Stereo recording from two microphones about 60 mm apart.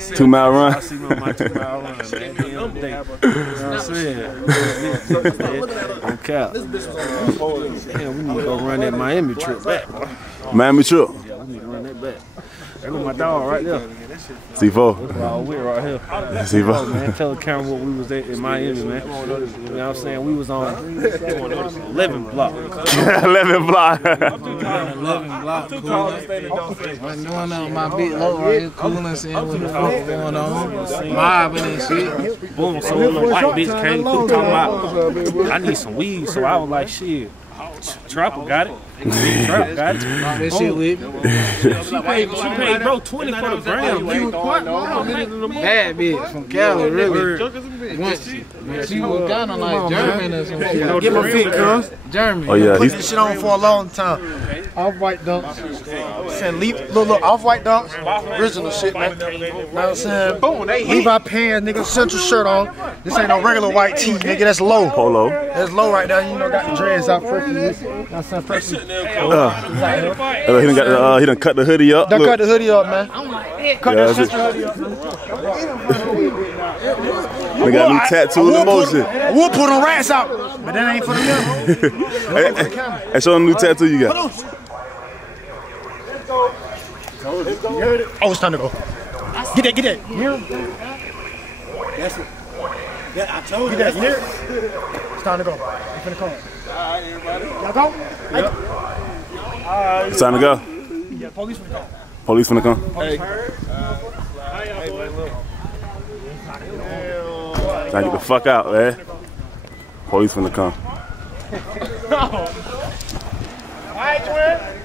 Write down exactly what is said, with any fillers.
Two mile run. I see my two mile run, man. You know what I'm saying? No cap. Damn, we need to go run that Miami trip back, bro. Miami trip? Yeah, we need to run that back. That's my dog right there. C four. Wow, we're right here. C four. Man, tell the camera what we was at in Miami, man. You know what I'm saying? We was on eleven block. eleven block. eleven block, cool. I'm doing out my big low right here, cooling, seeing what the fuck going on. Mobbing and shit. Boom, so a little white bitch came through talking about, I need some weed, so I was like, shit. Trapper got it. Trapper got it. That shit with me. She paid, she paid bro twenty for the gram. Bad bitch from Cali, really. Once she, she was kind of like German or something. Get my feet, cuz. German. Oh yeah, put this shit on for a long time. Off-white dunks. Saying leap, look, look, off-white dunks. Original shit, man. You know what I'm saying? Boom, they hit. Levi pants, nigga. Central shirt on. This ain't no regular white tee, nigga. That's low. Polo. That's low right there. You know, got the dreads out freaking. That's some freaking. Uh, he done got the, uh, he done cut the hoodie up. Done cut the hoodie up, man. Cut yeah, that central hoodie up, man. They got new tattoo in motion. We'll put on rats out, but that ain't for the camera. Hey, hey, hey, show them the new tattoo you got. Oh, it's time to go. Get that, get that. Here. That's it. Yeah, I told you. Get that, here. It's time to go. I'm finna call. Alright, everybody. Y'all go? Yep. Alright. It's time to go. Yeah, police finna come. Police finna come. Hey. Uh, hey, man, look. Time to get the fuck out, man. Police finna come. Alright, twin.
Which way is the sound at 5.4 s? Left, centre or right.
Left.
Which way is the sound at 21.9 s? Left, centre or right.
Centre.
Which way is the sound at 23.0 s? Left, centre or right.
Centre.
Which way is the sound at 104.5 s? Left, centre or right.
Centre.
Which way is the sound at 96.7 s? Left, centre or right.
Left.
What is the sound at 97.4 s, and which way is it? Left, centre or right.
A man's voice, right.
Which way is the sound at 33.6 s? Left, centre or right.
Right.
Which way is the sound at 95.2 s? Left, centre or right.
Right.